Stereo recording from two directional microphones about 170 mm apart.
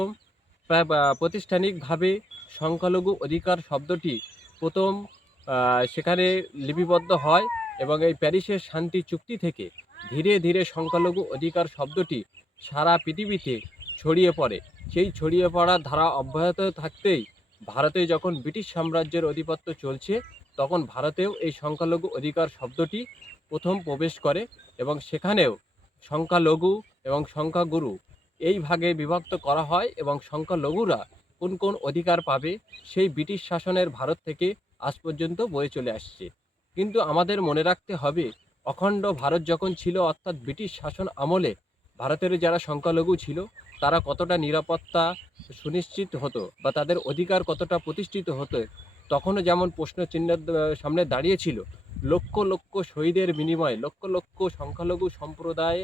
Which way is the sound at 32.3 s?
35° left (ahead or behind).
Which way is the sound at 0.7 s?
35° left (ahead or behind).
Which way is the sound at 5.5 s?
30° left (ahead or behind).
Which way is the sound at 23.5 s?
5° left (ahead or behind).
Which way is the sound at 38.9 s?
5° left (ahead or behind).